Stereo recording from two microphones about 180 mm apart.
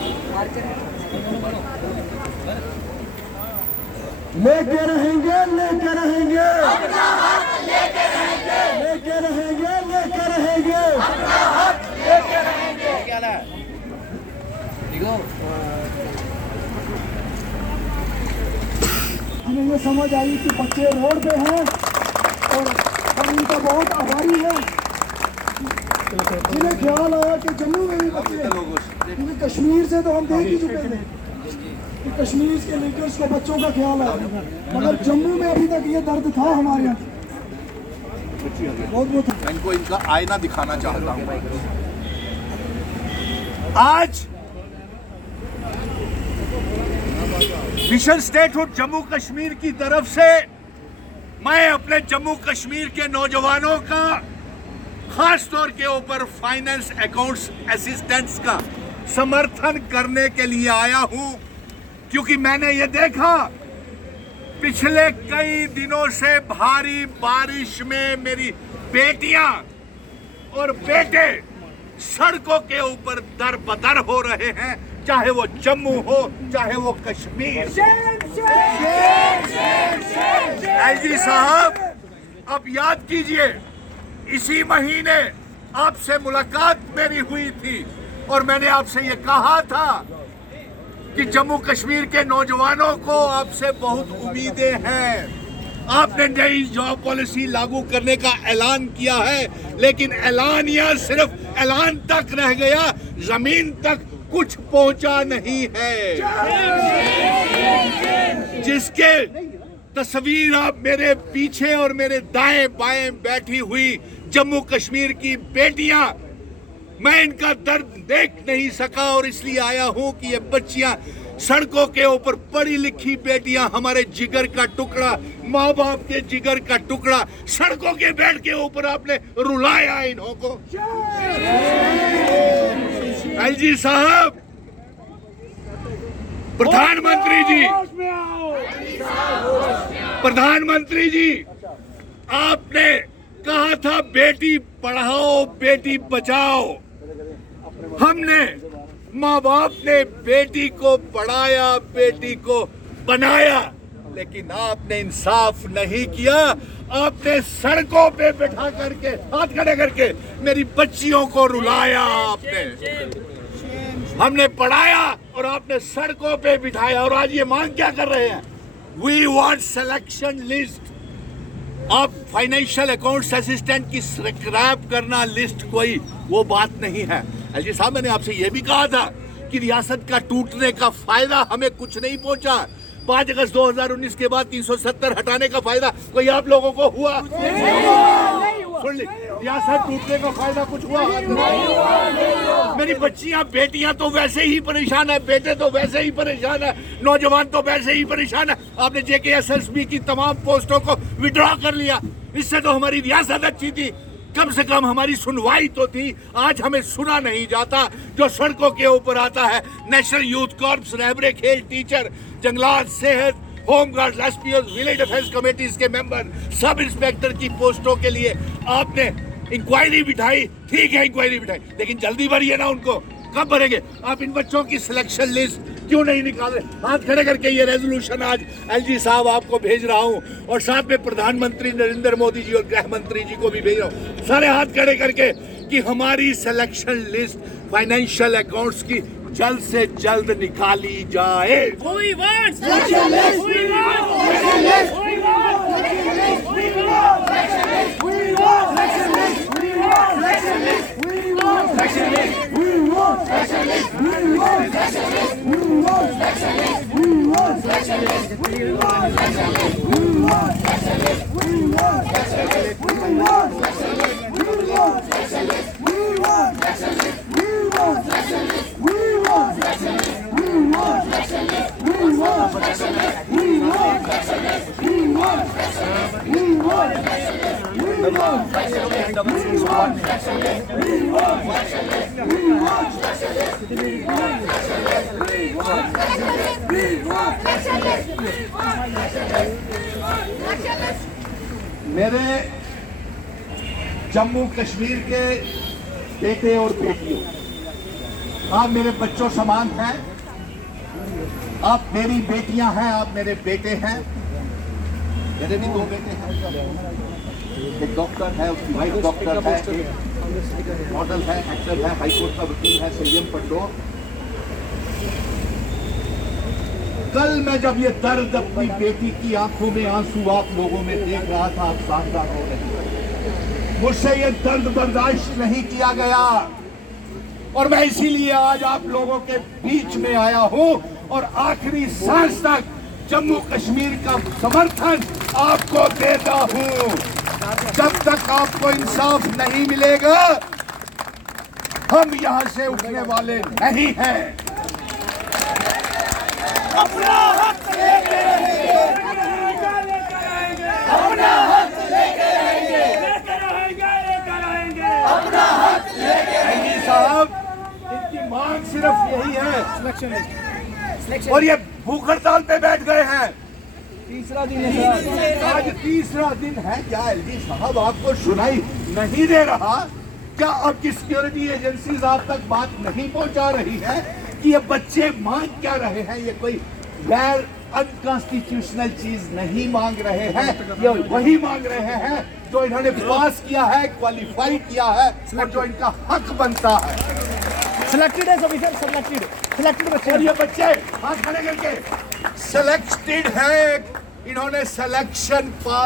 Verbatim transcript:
लेके रहेंगे लेके रहेंगे अपना हक लेके रहेंगे लेके रहेंगे लेके रहेंगे अपना हक लेके रहेंगे क्या है देखो जिन्हें ये समझ आई कि बच्चे रोड पे हैं और हम इनका बहुत आभारी है। जिन्हें ख्याल आया कि जम्मू में भी बच्चे क्योंकि कश्मीर से तो हम देख ही चुके थे कि कश्मीर के लीडर्स को बच्चों का ख्याल आया, मगर जम्मू में अभी तक ये दर्द था हमारे यहाँ। बहुत बहुत इनको इनका आईना दिखाना चाहता हूँ। आज मिशन स्टेटहुड जम्मू कश्मीर की तरफ से मैं अपने जम्मू कश्मीर के नौजवानों का खास तौर के ऊपर फाइनेंस अकाउंट्स असिस्टेंट्स का समर्थन करने के लिए आया हूं, क्योंकि मैंने ये देखा पिछले कई दिनों से भारी बारिश में मेरी बेटियां और बेटे सड़कों के ऊपर दर बदर हो रहे हैं, चाहे वो जम्मू हो चाहे वो कश्मीर। आईजी साहब, अब याद कीजिए इसी महीने आपसे मुलाकात मेरी हुई थी और मैंने आपसे ये कहा था कि जम्मू कश्मीर के नौजवानों को आपसे बहुत उम्मीदें हैं। आपने नई जॉब पॉलिसी लागू करने का ऐलान किया है, लेकिन ऐलान या सिर्फ ऐलान तक रह गया, जमीन तक कुछ पहुंचा नहीं है। जिसके तस्वीर आप मेरे पीछे और मेरे दाएं बाएं बैठी हुई जम्मू कश्मीर की बेटियां, मैं इनका दर्द देख नहीं सका और इसलिए आया हूं कि ये बच्चियां सड़कों के ऊपर पढ़ी लिखी बेटियां, हमारे जिगर का टुकड़ा, माँ बाप के जिगर का टुकड़ा, सड़कों के बेड के ऊपर आपने रुलाया इन्हों को। एलजी साहब, प्रधानमंत्री जी, प्रधानमंत्री जी, आपने कहा था बेटी पढ़ाओ बेटी बचाओ। हमने माँ बाप ने बेटी को पढ़ाया, बेटी को बनाया, लेकिन आपने इंसाफ नहीं किया। आपने सड़कों पे बैठा करके हाथ खड़े करके मेरी बच्चियों को रुलाया। आपने हमने पढ़ाया और आपने सड़कों पे बिठाया। और आज ये मांग क्या कर रहे हैं? We want selection list. आप फाइनेंशियल अकाउंट्स असिस्टेंट की स्क्रैप करना लिस्ट, कोई वो बात नहीं है। एलजी साहब, मैंने आपसे ये भी कहा था कि रियासत का टूटने का फायदा हमें कुछ नहीं पहुंचा। पाँच अगस्त दो हजार उन्नीस के बाद तीन सौ सत्तर हटाने का फायदा कोई आप लोगों को हुआ? सुन ली, रियासत टूटने का फायदा कुछ हुआ? मेरी बच्चियां बेटियां तो वैसे ही परेशान है, बेटे तो वैसे ही परेशान है, नौजवान तो वैसे ही परेशान है। आपने जेकेएसएसबी की तमाम पोस्टों को विड्रॉ कर लिया। इससे तो हमारी रियासत अच्छी थी, कम से कम हमारी सुनवाई तो थी। आज हमें सुना नहीं जाता। जो सड़कों के ऊपर आता है नेशनल यूथ कॉर्प्स, रहबरे खेल टीचर, जंगलात, सेहत, home guard, S P O, village defence committees के मेंबर, सब इंस्पेक्टर की पोस्टों के लिए आपने इंक्वायरी बिठाई। ठीक है, इंक्वायरी बिठाई, लेकिन जल्दी भरिए ना उनको। कब भरेंगे आप? इन बच्चों की सिलेक्शन लिस्ट क्यों नहीं निकाल रहे? हाथ खड़े करके ये रेजोल्यूशन आज एलजी साहब आपको भेज रहा हूँ, और साथ में प्रधानमंत्री नरेंद्र मोदी जी और गृह मंत्री जी को भी भेज रहा हूँ, सारे हाथ खड़े करके कि हमारी सिलेक्शन लिस्ट फाइनेंशियल अकाउंट्स की जल्द से जल्द निकाली जाए। मेरे जम्मू कश्मीर के बेटे और बेटियों, आप मेरे बच्चों समान हैं, आप मेरी बेटियां हैं, आप मेरे बेटे हैं। मेरे भी दो बेटे हैं, एक डॉक्टर है, उसकी वाइफ डॉक्टर है, एक मॉडल है, एक्टर है, हाईकोर्ट का वकील है, संयम पंडो। कल मैं जब ये दर्द अपनी बेटी की आंखों में आंसू आप लोगों में देख रहा था, आप सावधान हो रहे, मुझसे ये दर्द बर्दाश्त नहीं किया गया, और मैं इसीलिए आज आप लोगों के बीच में आया हूं, और आखिरी सांस तक जम्मू कश्मीर का समर्थन आपको देता हूं। जब तक आपको इंसाफ नहीं मिलेगा, हम यहां से उठने वाले नहीं हैं। अपना हक लेके रहेंगे, अपना हक लेके रहेंगे, अपना हक लेके रहेंगे। साहब, इनकी मांग सिर्फ यही है, और ये भूख हड़ताल पे बैठ गए हैं। तीसरा दिन है, आज तीसरा दिन है। क्या एलजी साहब आपको सुनाई नहीं दे रहा? क्या आपकी सिक्योरिटी एजेंसीज आप तक बात नहीं पहुंचा रही है कि ये बच्चे मांग क्या रहे हैं? ये कोई गैर अनकॉन्स्टिट्यूशनल चीज नहीं मांग रहे हैं, ये वही मांग रहे हैं जो इन्होंने पास किया है, क्वालिफाई किया है, और जो इनका हक बनता है। सिलेक्टेड है सभी सर, सिलेक्टेड सिलेक्टेड बच्चे, और ये बच्चे हाथ खड़े करके सिलेक्टेड है, इन्होंने सिलेक्शन पास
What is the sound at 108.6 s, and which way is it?
A man's voice, centre (ahead or behind).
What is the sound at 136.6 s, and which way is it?
A man's voice, 5° right (ahead or behind).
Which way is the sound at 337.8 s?
15° right (ahead or behind).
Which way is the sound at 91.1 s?
10° right (ahead or behind).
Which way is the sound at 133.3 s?
5° right (ahead or behind).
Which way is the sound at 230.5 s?
10° right (ahead or behind).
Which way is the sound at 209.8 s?
Centre (ahead or behind).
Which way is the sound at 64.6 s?
10° right (ahead or behind).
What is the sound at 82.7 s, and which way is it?
A man's voice, 10° right (ahead or behind).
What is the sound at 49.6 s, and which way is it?
A man's voice, 5° right (ahead or behind).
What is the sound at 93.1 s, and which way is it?
A man's voice, 10° right (ahead or behind).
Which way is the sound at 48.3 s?
10° left (ahead or behind).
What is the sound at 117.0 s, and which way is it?
A man's voice, centre (ahead or behind).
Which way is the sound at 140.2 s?
Centre (ahead or behind).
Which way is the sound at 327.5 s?
30° right (ahead or behind).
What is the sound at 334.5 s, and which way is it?
A man's voice, 30° right (ahead or behind).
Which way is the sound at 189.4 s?
5° right (ahead or behind).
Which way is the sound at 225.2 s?
Centre (ahead or behind).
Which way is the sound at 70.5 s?
10° right (ahead or behind).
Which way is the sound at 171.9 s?
5° right (ahead or behind).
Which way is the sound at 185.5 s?
10° right (ahead or behind).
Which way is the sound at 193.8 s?
10° right (ahead or behind).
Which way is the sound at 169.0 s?
20° left (ahead or behind).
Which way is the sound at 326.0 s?
25° right (ahead or behind).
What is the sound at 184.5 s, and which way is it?
Speech, 40° right (ahead or behind).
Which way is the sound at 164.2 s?
10° right (ahead or behind).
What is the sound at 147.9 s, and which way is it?
A man's voice, 10° right (ahead or behind).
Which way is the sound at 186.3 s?
10° right (ahead or behind).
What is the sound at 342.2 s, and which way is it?
Speech, 20° right (ahead or behind).